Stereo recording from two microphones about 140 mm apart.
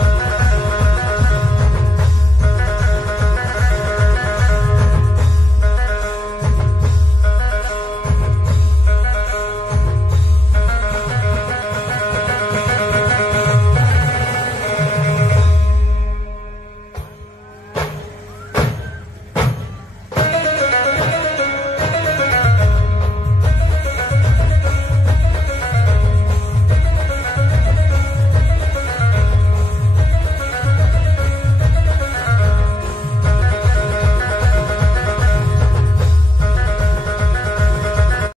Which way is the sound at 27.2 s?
45° left (ahead or behind).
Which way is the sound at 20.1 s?
45° left (ahead or behind).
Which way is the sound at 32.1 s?
40° left (ahead or behind).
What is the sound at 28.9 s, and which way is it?
Music, 45° left (ahead or behind).